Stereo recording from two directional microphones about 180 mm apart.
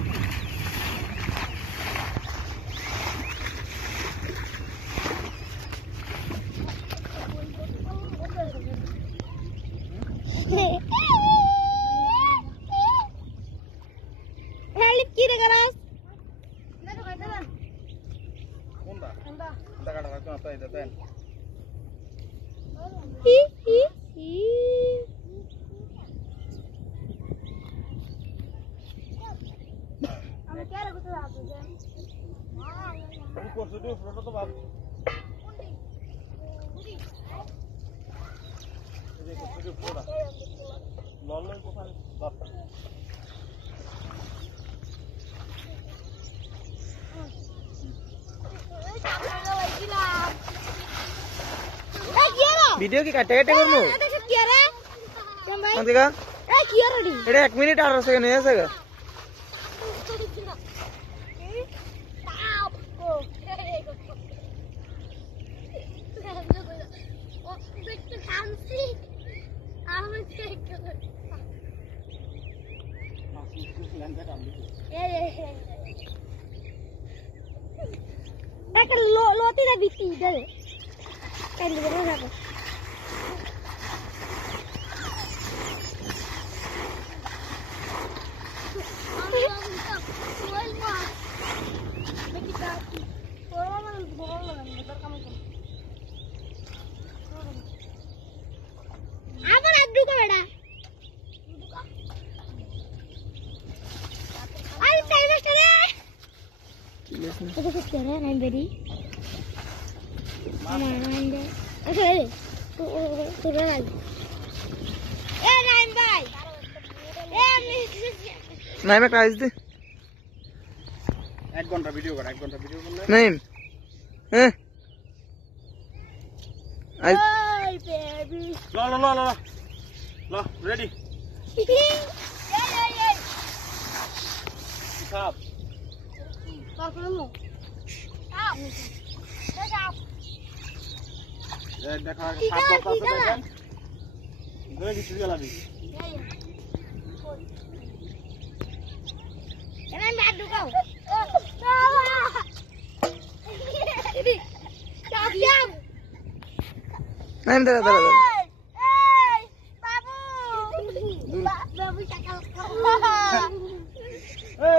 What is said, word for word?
Balik kiri keras. Nado kata bang. Bunda. Bunda. Kita kada kata apa itu kan? Hi hi hi. Kamu kira aku tuh apa jam? Kamu kursus dulu, foto tuh bang. Undi. Undi. Jadi kursus dulu foto. Lalu itu kan. Video की काटे काटे करनो क्या रे अंते का ए किया ready एडे एक मिनिट आठ सेकंड है सगा Akan lo lo tidak ditidal, kan bener apa? Apa nak dulu kau dah? Ayo saya saya. Itu sekarang main beri. Mana main deh? Eh, tu tu dah. Eh, main bay. Eh, ni. Naik mak rais deh. एक घंटा video कर एक घंटा video कर नहीं हैं आई baby ला ला ला ला ला ready ये ये ये साहब साहब लो साहब साहब ये देखा साहब पास देखन गए की चुगला भी Jangan badu kau. Ini, siap siap. Nanti dah dah dah. Hey, babu. Babu cakap kau.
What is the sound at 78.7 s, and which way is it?
Speech, 25° left (ahead or behind).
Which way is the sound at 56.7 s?
25° left (ahead or behind).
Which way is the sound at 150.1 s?
25° left (ahead or behind).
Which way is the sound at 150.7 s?
5° right (ahead or behind).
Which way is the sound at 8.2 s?
Centre (ahead or behind).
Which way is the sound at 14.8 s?
40° left (ahead or behind).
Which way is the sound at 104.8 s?
45° left (ahead or behind).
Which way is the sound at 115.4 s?
45° left (ahead or behind).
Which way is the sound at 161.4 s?
Centre (ahead or behind).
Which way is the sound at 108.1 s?
40° left (ahead or behind).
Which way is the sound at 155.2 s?
25° left (ahead or behind).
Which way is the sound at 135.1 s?
5° right (ahead or behind).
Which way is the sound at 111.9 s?
30° left (ahead or behind).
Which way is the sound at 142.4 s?
25° left (ahead or behind).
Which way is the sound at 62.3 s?
15° right (ahead or behind).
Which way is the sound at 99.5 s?
60° left (ahead or behind).